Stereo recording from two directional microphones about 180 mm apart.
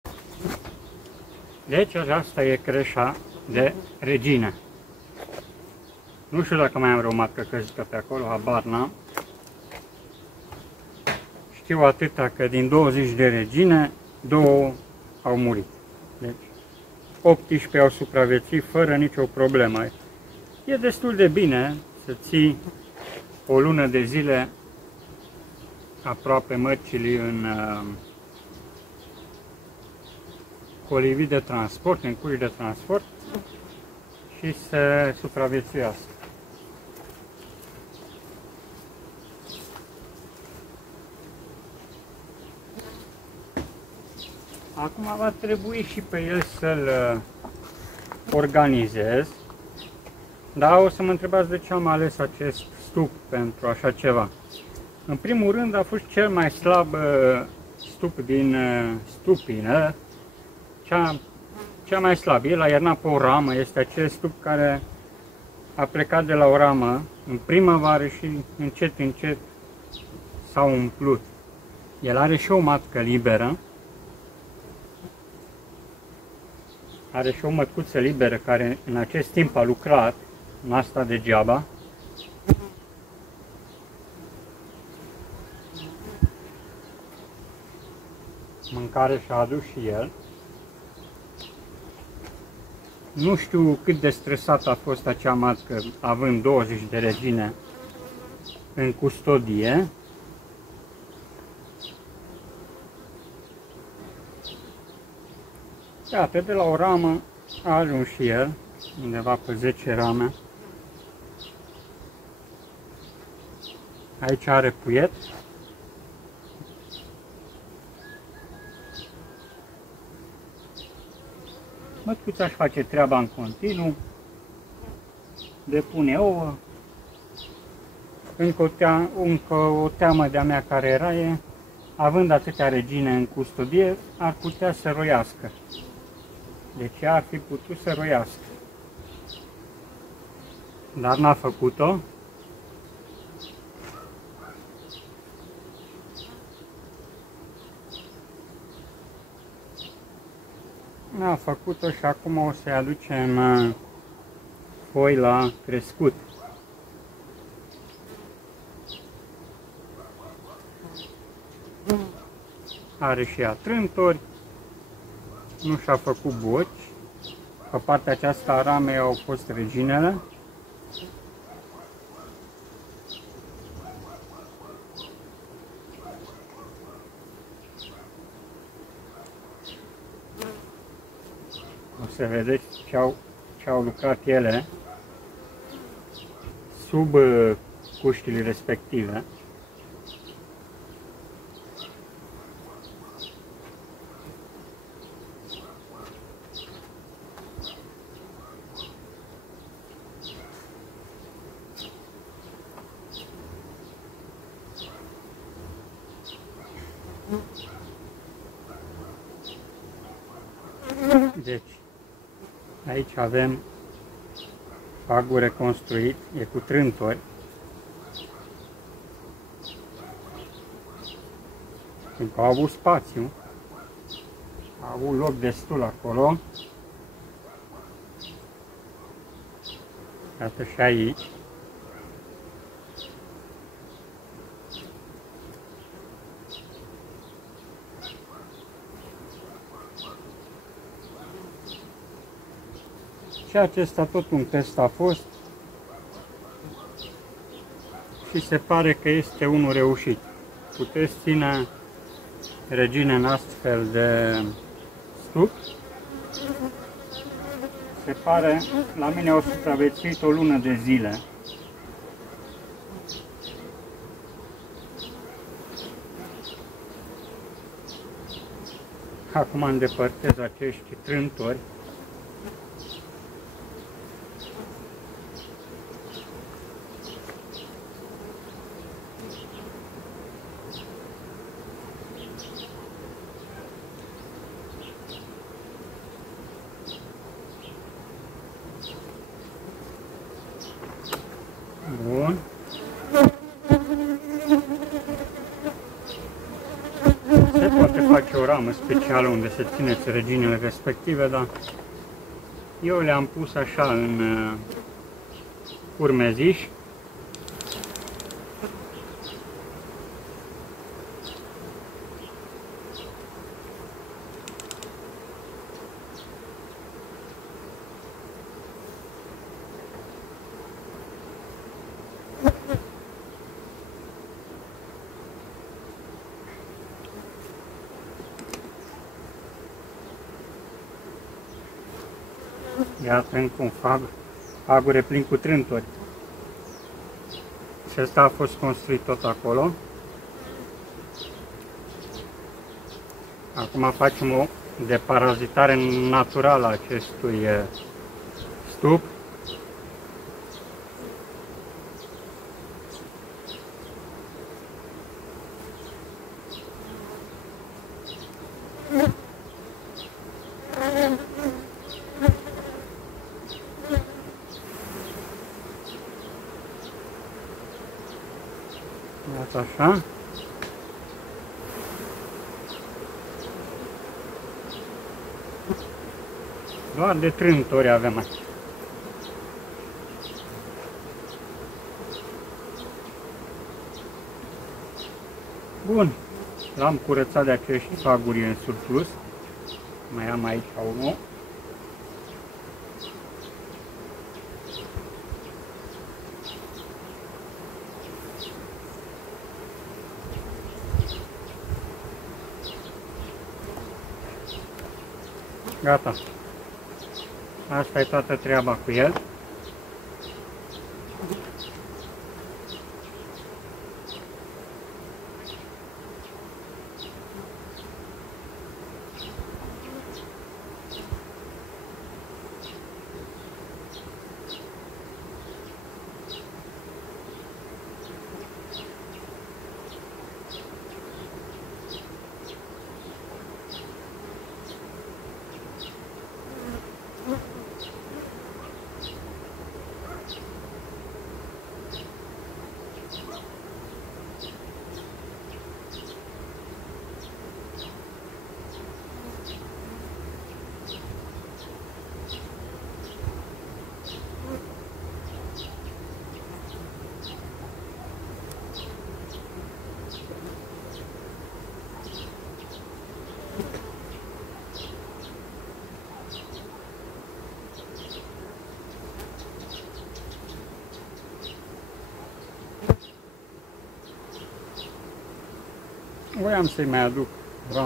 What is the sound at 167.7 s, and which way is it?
Speech, 15° right (ahead or behind).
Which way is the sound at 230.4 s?
15° right (ahead or behind).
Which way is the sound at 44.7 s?
15° left (ahead or behind).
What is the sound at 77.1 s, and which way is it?
Speech, 5° right (ahead or behind).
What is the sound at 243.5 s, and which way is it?
Speech, 20° right (ahead or behind).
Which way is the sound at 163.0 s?
10° right (ahead or behind).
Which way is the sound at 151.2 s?
15° right (ahead or behind).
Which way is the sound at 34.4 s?
10° right (ahead or behind).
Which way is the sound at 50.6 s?
5° right (ahead or behind).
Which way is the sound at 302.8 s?
Centre (ahead or behind).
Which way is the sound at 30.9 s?
15° right (ahead or behind).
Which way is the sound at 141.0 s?
15° right (ahead or behind).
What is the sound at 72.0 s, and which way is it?
Speech, 20° right (ahead or behind).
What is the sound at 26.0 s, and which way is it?
Speech, 10° right (ahead or behind).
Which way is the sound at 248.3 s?
15° right (ahead or behind).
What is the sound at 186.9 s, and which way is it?
Speech, 10° right (ahead or behind).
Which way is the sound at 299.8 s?
10° right (ahead or behind).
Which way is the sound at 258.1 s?
Centre (ahead or behind).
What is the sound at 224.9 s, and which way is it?
Speech, 5° right (ahead or behind).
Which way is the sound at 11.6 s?
Centre (ahead or behind).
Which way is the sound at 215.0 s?
15° right (ahead or behind).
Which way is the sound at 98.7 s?
15° right (ahead or behind).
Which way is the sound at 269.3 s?
5° right (ahead or behind).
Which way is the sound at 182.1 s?
5° right (ahead or behind).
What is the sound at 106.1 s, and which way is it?
Speech, 10° right (ahead or behind).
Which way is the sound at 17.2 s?
10° right (ahead or behind).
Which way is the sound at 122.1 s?
5° right (ahead or behind).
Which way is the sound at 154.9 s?
10° right (ahead or behind).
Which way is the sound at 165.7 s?
10° right (ahead or behind).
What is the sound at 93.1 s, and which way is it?
Speech, 20° right (ahead or behind).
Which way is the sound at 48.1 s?
5° left (ahead or behind).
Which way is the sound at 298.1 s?
Centre (ahead or behind).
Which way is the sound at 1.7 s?
5° right (ahead or behind).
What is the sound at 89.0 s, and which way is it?
Speech, 5° left (ahead or behind).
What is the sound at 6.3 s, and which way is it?
Speech, 10° right (ahead or behind).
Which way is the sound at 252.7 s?
10° right (ahead or behind).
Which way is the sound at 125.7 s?
5° right (ahead or behind).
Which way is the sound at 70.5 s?
15° right (ahead or behind).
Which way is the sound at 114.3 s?
15° right (ahead or behind).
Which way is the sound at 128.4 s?
15° right (ahead or behind).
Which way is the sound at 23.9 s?
10° right (ahead or behind).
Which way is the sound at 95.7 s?
15° right (ahead or behind).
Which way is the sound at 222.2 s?
15° right (ahead or behind).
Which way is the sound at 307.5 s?
5° right (ahead or behind).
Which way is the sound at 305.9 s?
5° right (ahead or behind).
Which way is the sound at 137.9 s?
10° right (ahead or behind).